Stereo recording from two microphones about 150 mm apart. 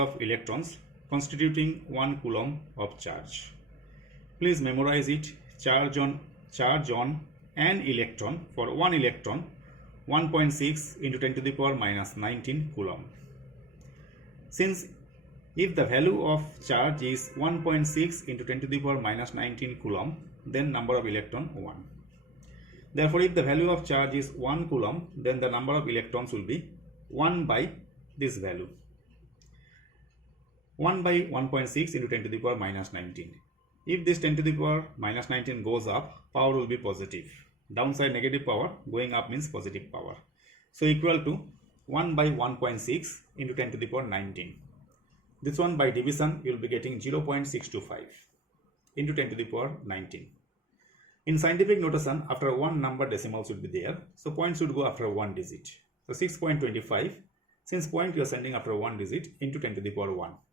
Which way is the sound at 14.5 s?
45° right (ahead or behind).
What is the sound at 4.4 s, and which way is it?
Speech, 45° right (ahead or behind).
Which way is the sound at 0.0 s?
50° right (ahead or behind).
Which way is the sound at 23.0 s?
45° right (ahead or behind).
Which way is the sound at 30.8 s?
40° right (ahead or behind).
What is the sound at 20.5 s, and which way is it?
Speech, 50° right (ahead or behind).